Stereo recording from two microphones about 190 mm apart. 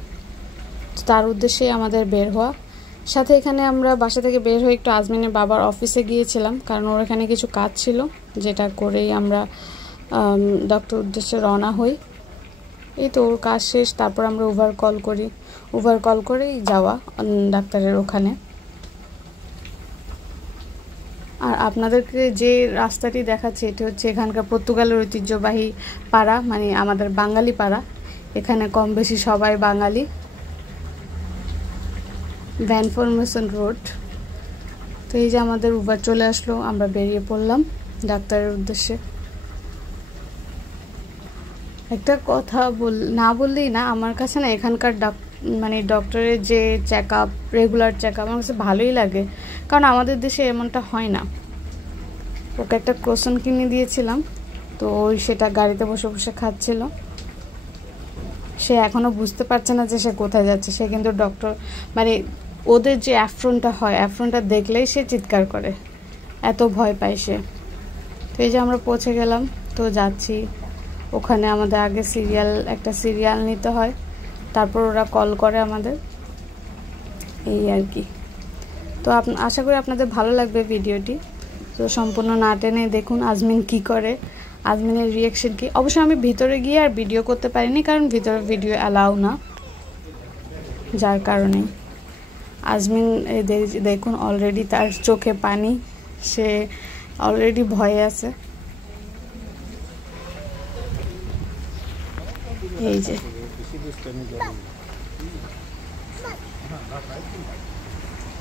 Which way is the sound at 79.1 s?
10° left (ahead or behind).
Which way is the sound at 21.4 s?
15° left (ahead or behind).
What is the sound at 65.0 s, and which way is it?
A woman's voice, 10° left (ahead or behind).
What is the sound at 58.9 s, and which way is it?
Speech, 5° left (ahead or behind).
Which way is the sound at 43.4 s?
15° left (ahead or behind).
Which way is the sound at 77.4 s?
15° left (ahead or behind).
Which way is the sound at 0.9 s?
20° left (ahead or behind).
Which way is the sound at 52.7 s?
10° left (ahead or behind).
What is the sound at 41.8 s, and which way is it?
A woman's voice, 15° left (ahead or behind).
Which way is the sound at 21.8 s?
15° left (ahead or behind).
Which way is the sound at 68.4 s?
10° left (ahead or behind).